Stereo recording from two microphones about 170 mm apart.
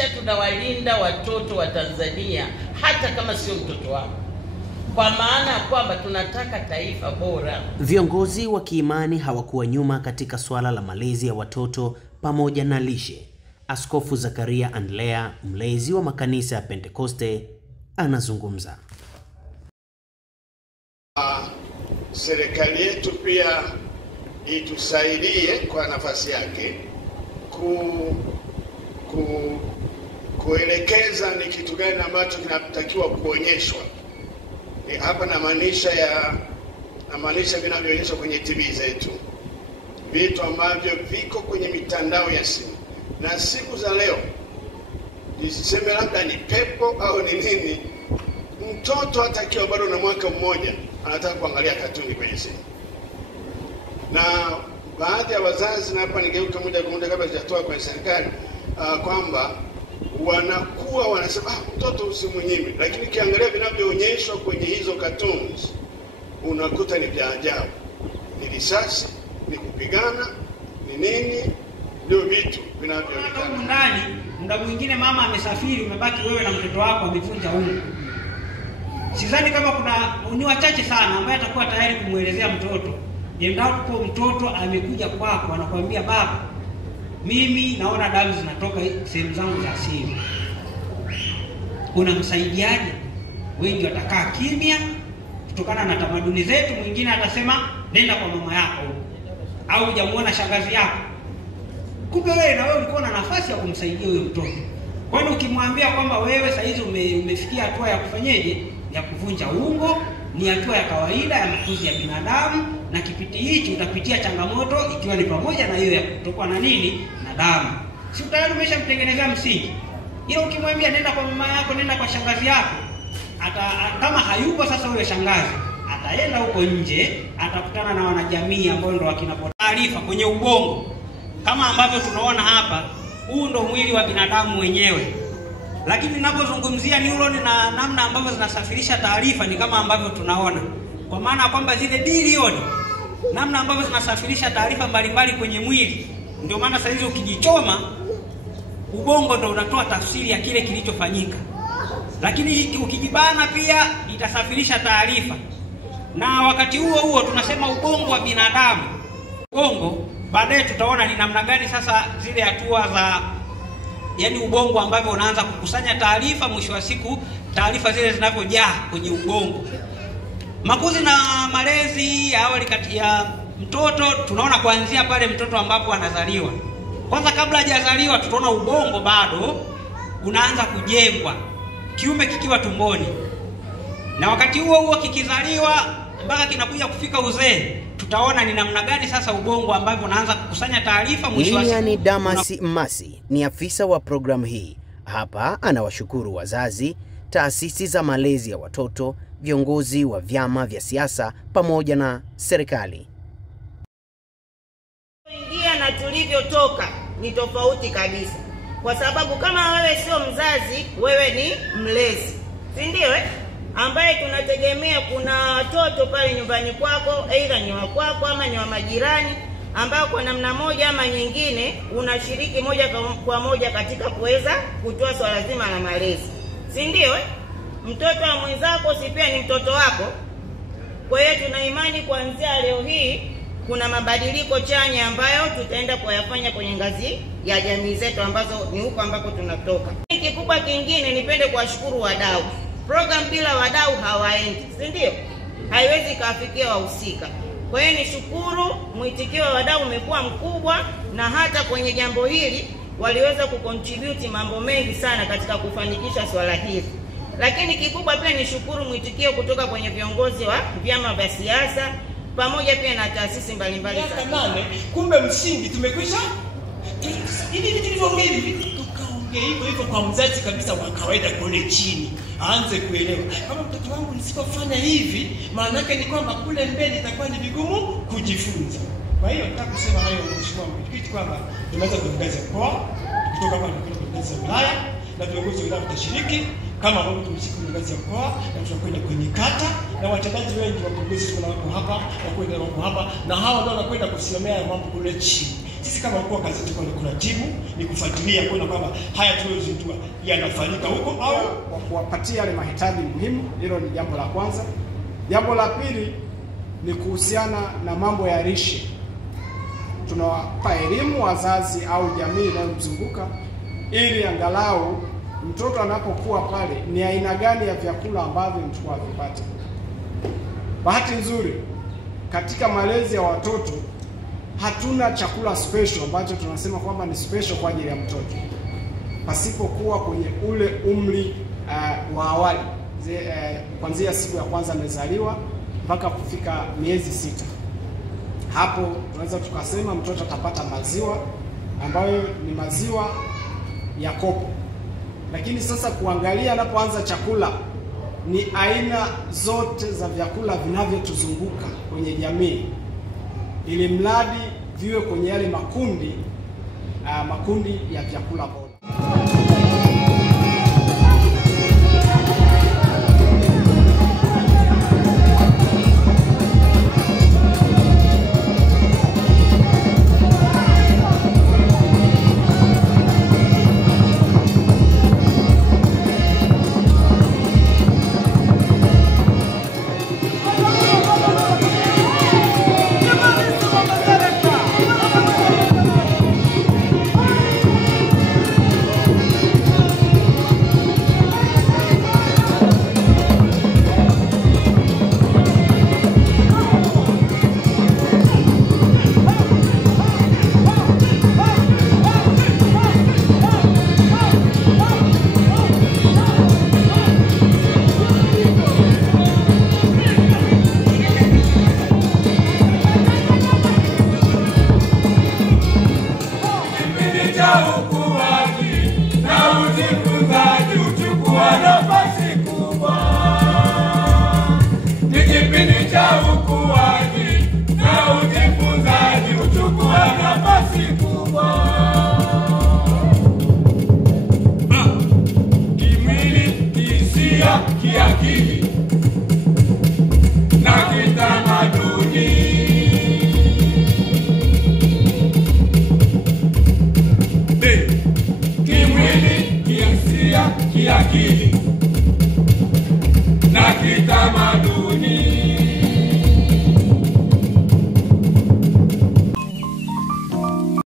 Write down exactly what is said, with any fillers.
Tunawalinda watoto wa Tanzania hata kama sio mtoto wao, kwa maana kwamba tunataka taifa bora. Viongozi wa kiimani hawakuwa nyuma katika swala la malezi ya watoto pamoja na lishe. Askofu Zakaria Andlea, mlezi wa makanisa ya Pentekoste, anazungumza. Uh, serikali yetu pia itusaidie kwa nafasi yake ku, ku kuelekeza ni kitu gani ambacho kinatakiwa kuonyeshwa. Ni hapa na maanisha ya na maanisha vinavyoonyeshwa kwenye T V zetu, vitu ambavyo viko kwenye mitandao ya simu. Na siku za leo nisiseme labda ni pepo au ni nini, mtoto atakiwa bado na mwaka mmoja anataka kuangalia katuni kwenye simu. Na baadhi ya wazazi, na hapa nigeuka moja kwa moja kabla sijatoa kwenye serikali, uh, kwamba wanakuwa wanasema ah, mtoto usimunyime, lakini kiangalia vinavyoonyeshwa kwenye hizo cartoons unakuta ni vya ajabu. Ni risasi, ni kupigana, ni nini, ndio vitu vinavyoonekana ndani. Muda mwingine mama amesafiri, umebaki wewe na mtoto wako amevunja ungo. Sidhani kama kuna ni wachache sana ambaye atakuwa tayari kumuelezea mtoto. Endapo mtoto amekuja kwako anakuambia baba, mimi naona damu zinatoka sehemu zangu za asili, unamsaidiaje? Wengi watakaa kimya kutokana na tamaduni zetu. Mwingine atasema nenda kwa mama yako, au hujamuona shangazi yako. Kumbe wewe na wewe ulikuwa na nafasi ya kumsaidia huyo mtoto. Kwani ukimwambia kwamba wewe sasa hizi ume, umefikia hatua ya kufanyeje, ya kuvunja ungo, ni hatua ya kawaida ya makuzi ya binadamu, na kipindi hichi utapitia changamoto ikiwa ni pamoja na hiyo ya kutokwa na nini, na damu. Si tayari umeshamtengenezea msingi. Ila ukimwambia nenda kwa mama yako, nenda kwa shangazi yako, ata kama hayupo sasa huyo shangazi, ataenda huko nje, atakutana na wanajamii ambao ndio wakinapata taarifa kwenye ubongo. Kama ambavyo tunaona hapa, huu ndio mwili wa binadamu wenyewe. Lakini ninapozungumzia neuroni na namna ambavyo zinasafirisha taarifa ni kama ambavyo tunaona. Kwa maana kwamba zile bilioni namna ambavyo zinasafirisha taarifa mbalimbali kwenye mwili. Ndio maana sasa hizo ukijichoma ubongo ndio unatoa tafsiri ya kile kilichofanyika. Lakini ukijibana pia itasafirisha taarifa. Na wakati huo huo tunasema ubongo wa binadamu. Ubongo baadaye tutaona ni namna gani sasa zile hatua za yani ubongo ambavyo unaanza kukusanya taarifa, mwisho wa siku taarifa zile zinavyojaa kwenye ubongo. Makuzi na malezi ya awali kati ya mtoto tunaona kuanzia pale mtoto ambapo anazaliwa. Kwanza kabla hajazaliwa tutaona ubongo bado unaanza kujengwa, kiume kikiwa tumboni. Na wakati huo huo kikizaliwa mpaka kinakuja kufika uzee, tutaona ni namna gani sasa ubongo ambavyo unaanza kukusanya taarifa mwisho wa siku. Ni Damasi Masi ni afisa wa programu hii. Hapa anawashukuru wazazi, taasisi za malezi ya watoto, viongozi wa vyama vya siasa pamoja na serikali. Ingia na tulivyotoka ni tofauti kabisa. Kwa sababu kama wewe sio mzazi, wewe ni mlezi. Si ndio eh? Ambaye tunategemea kuna watoto pale nyumbani kwako, aidha ni wa kwako ama ni wa majirani, ambao kwa namna moja ama nyingine unashiriki moja kwa moja katika kuweza kutoa swala zima la malezi. Si ndio eh? Mtoto wa mwenzako si pia ni mtoto wako? Kwa hiyo tuna imani kuanzia leo hii kuna mabadiliko chanya ambayo tutaenda kuyafanya kwenye ngazi ya jamii zetu ambazo ni huko ambako tunatoka. Kikubwa kingine nipende kuwashukuru wadau. Program bila wadau hawaendi, si ndio? Haiwezi kafikia wahusika. Kwa hiyo nishukuru mwitikio wa wadau umekuwa mkubwa, na hata kwenye jambo hili waliweza kucontribute mambo mengi sana katika kufanikisha swala hili. Lakini kikubwa pia nishukuru mwitikio kutoka kwenye viongozi wa vyama vya siasa pamoja pia na taasisi mbalimbali. Kumbe msingi tumekwisha. Hivi vitu vilivyoongea hivi tukaongea hivyo hivyo kwa mzazi kabisa wa kawaida kule chini. Aanze kuelewa. Kama mtoto wangu nisipofanya hivi, maana yake ni kwamba kule mbele itakuwa ni vigumu kujifunza. Kwa hiyo nataka kusema hayo mheshimiwa mwenyekiti kwamba tunaweza kuongeza kwa kutoka kwa ngazi ya wilaya na viongozi wa wilaya tutashiriki kama ambavyo tumeshika ngazi ya mkoa na tutakwenda kwenye kata na watendaji wengi wa kuongoza kuna wako hapa na kwenda wako hapa na hawa ndio wanakwenda kusimamia mambo kule chini. Sisi kama mkoa kazi yetu ni kuratibu, ni kufuatilia kuona kwamba haya tuliyozindua yanafanyika huko au kwa kuwapatia yale mahitaji muhimu. Hilo ni jambo la kwanza. Jambo la pili ni kuhusiana na mambo ya lishe. Tunawapa elimu wazazi au jamii inayomzunguka ili angalau mtoto anapokuwa pale ni aina gani ya vyakula ambavyo mtu avipate. Bahati nzuri katika malezi ya watoto hatuna chakula special ambacho tunasema kwamba ni special kwa ajili ya mtoto pasipokuwa kwenye ule umri uh, wa awali uh, kuanzia siku ya kwanza amezaliwa mpaka kufika miezi sita. Hapo tunaweza tukasema mtoto atapata maziwa ambayo ni maziwa ya kopo. Lakini sasa kuangalia anapoanza chakula ni aina zote za vyakula vinavyotuzunguka kwenye jamii, ili mradi viwe kwenye yale makundi uh, makundi ya vyakula bora. Kiakili na kitamaduni.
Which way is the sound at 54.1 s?
25° left (ahead or behind).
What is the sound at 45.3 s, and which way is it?
A man's voice, 25° left (ahead or behind).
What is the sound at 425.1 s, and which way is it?
Music, 10° right (ahead or behind).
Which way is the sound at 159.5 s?
5° right (ahead or behind).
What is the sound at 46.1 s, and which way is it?
A man's voice, 25° left (ahead or behind).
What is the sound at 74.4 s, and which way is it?
A man's voice, 65° right (ahead or behind).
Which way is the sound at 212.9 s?
10° right (ahead or behind).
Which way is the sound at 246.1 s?
5° right (ahead or behind).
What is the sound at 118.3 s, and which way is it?
A man's voice, 65° right (ahead or behind).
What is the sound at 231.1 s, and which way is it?
A man's voice, 10° right (ahead or behind).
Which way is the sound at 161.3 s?
10° right (ahead or behind).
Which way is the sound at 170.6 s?
5° right (ahead or behind).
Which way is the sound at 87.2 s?
65° right (ahead or behind).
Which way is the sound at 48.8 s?
25° left (ahead or behind).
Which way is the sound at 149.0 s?
10° right (ahead or behind).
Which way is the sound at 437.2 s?
10° right (ahead or behind).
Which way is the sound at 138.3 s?
15° right (ahead or behind).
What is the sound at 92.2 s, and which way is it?
A man's voice, 65° right (ahead or behind).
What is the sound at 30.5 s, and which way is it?
A man's voice, 25° left (ahead or behind).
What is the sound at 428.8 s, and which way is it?
Music, 10° right (ahead or behind).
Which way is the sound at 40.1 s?
25° left (ahead or behind).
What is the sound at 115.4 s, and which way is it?
A man's voice, 65° right (ahead or behind).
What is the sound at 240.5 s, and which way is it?
A man's voice, centre (ahead or behind).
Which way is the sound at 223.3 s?
10° right (ahead or behind).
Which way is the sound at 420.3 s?
15° right (ahead or behind).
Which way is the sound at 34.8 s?
25° left (ahead or behind).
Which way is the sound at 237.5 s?
5° right (ahead or behind).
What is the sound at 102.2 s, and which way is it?
A man's voice, 65° right (ahead or behind).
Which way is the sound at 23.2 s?
25° left (ahead or behind).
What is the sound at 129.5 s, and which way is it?
A man's voice, centre (ahead or behind).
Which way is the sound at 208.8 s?
10° right (ahead or behind).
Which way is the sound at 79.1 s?
65° right (ahead or behind).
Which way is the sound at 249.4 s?
10° right (ahead or behind).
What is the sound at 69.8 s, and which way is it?
A man's voice, 25° left (ahead or behind).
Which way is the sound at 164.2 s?
5° right (ahead or behind).